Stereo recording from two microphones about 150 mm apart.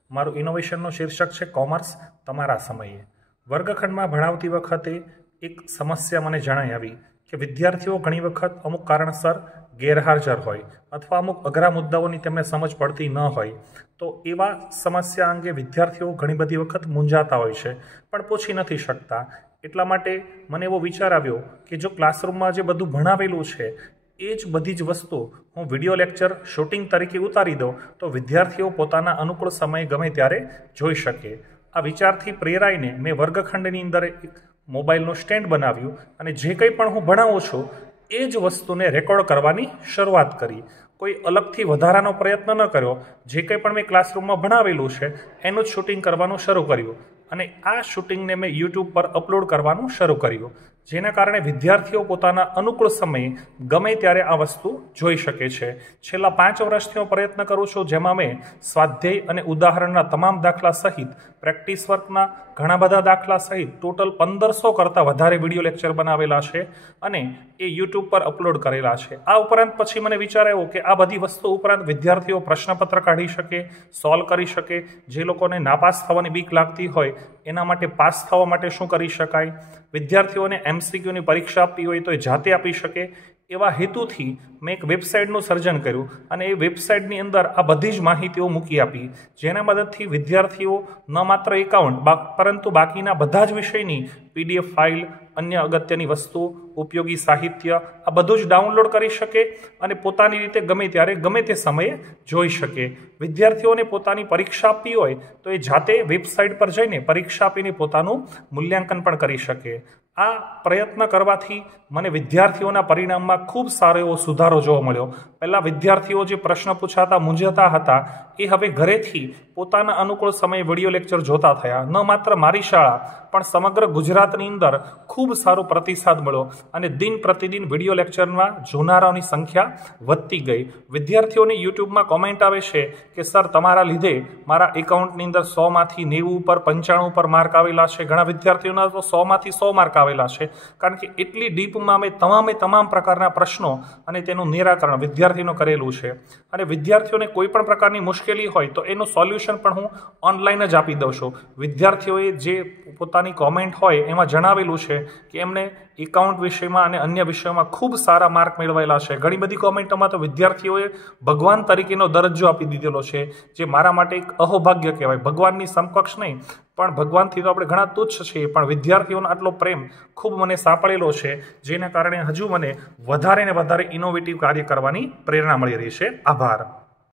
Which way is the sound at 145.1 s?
35° right (ahead or behind).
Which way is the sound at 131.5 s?
35° right (ahead or behind).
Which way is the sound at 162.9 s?
10° left (ahead or behind).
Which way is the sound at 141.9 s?
40° right (ahead or behind).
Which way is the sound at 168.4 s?
35° right (ahead or behind).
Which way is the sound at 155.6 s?
10° left (ahead or behind).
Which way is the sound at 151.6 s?
10° left (ahead or behind).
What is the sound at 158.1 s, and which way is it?
A man's voice, 35° right (ahead or behind).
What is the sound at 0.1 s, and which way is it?
A man's voice, 10° left (ahead or behind).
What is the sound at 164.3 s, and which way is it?
A man's voice, 30° right (ahead or behind).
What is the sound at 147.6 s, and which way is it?
A man's voice, 35° right (ahead or behind).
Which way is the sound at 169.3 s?
10° left (ahead or behind).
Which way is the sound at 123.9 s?
15° left (ahead or behind).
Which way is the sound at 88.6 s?
10° left (ahead or behind).